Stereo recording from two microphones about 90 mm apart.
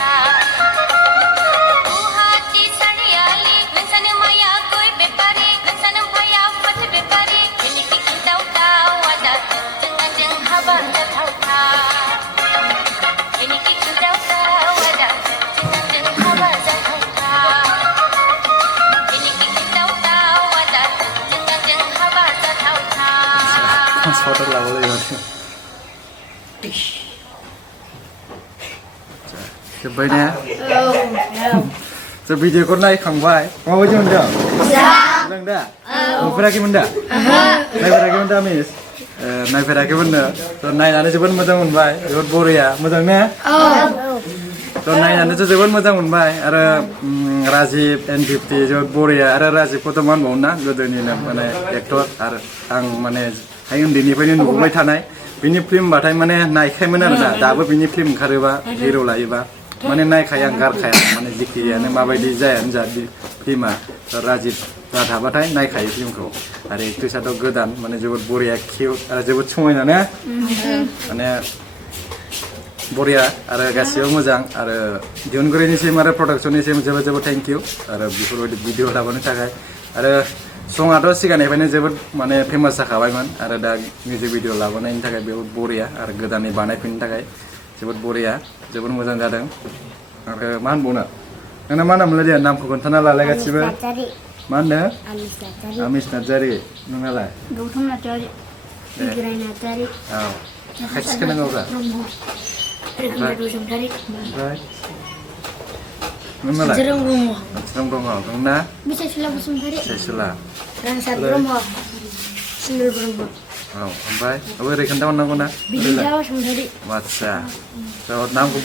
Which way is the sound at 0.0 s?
45° right (ahead or behind).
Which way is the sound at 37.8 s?
25° right (ahead or behind).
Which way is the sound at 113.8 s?
25° right (ahead or behind).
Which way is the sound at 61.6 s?
30° right (ahead or behind).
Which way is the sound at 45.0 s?
25° right (ahead or behind).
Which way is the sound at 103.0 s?
20° right (ahead or behind).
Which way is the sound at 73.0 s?
25° right (ahead or behind).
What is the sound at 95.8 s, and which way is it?
Speech, 25° right (ahead or behind).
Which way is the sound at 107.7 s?
25° right (ahead or behind).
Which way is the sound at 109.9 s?
25° right (ahead or behind).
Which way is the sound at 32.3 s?
25° right (ahead or behind).